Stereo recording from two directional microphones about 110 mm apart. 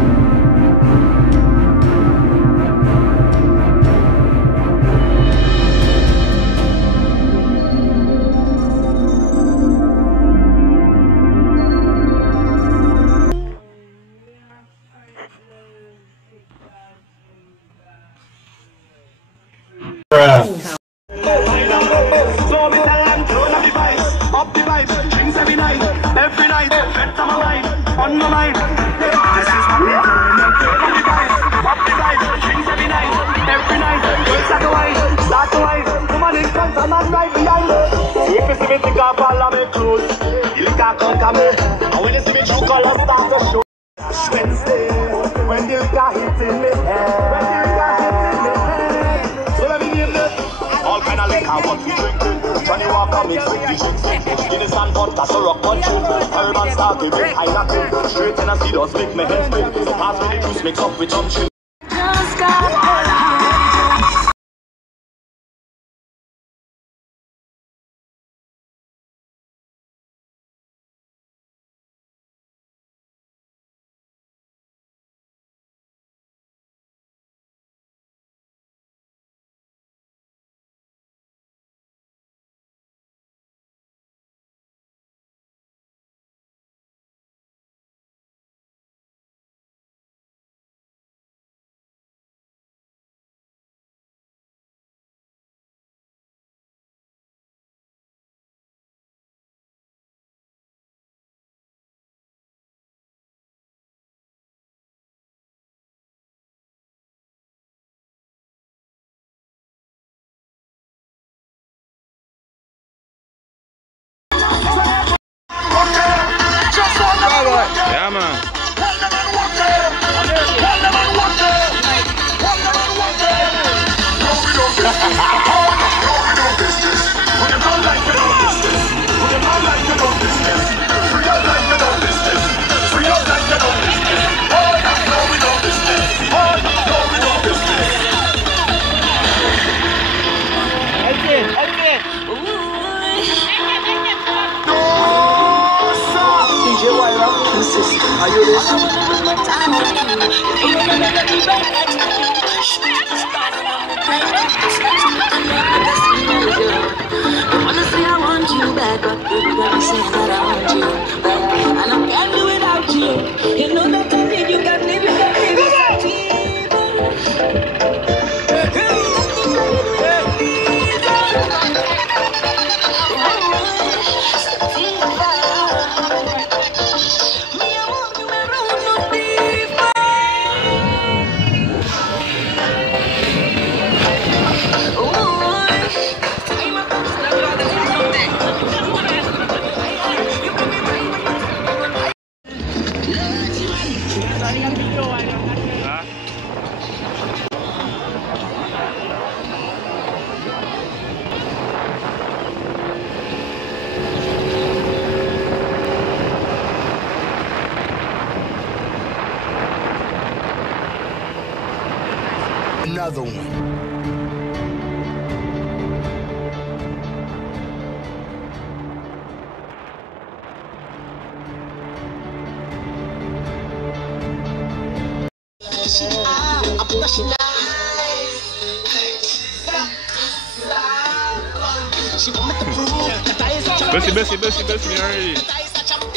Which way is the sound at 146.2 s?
30° right (ahead or behind).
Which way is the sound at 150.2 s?
15° left (ahead or behind).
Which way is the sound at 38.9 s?
10° right (ahead or behind).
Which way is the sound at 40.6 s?
45° right (ahead or behind).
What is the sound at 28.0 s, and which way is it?
Music, 40° left (ahead or behind).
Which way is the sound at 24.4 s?
75° left (ahead or behind).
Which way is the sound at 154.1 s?
15° right (ahead or behind).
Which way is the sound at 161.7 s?
25° right (ahead or behind).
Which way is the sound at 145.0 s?
35° right (ahead or behind).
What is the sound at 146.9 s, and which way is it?
Music, 30° right (ahead or behind).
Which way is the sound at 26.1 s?
60° left (ahead or behind).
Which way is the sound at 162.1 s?
40° right (ahead or behind).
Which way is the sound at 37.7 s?
70° right (ahead or behind).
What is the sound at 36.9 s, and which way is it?
Music, 40° right (ahead or behind).